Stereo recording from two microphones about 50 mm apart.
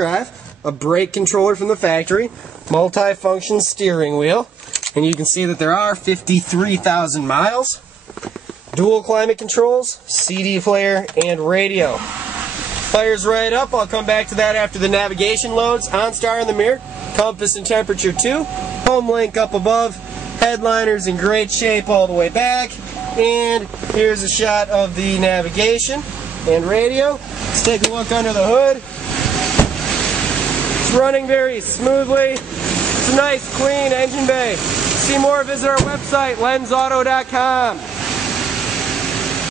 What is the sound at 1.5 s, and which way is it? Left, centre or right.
Speech, left.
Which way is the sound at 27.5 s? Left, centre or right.
Centre.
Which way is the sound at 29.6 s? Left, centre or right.
Left.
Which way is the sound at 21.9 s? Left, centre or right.
Left.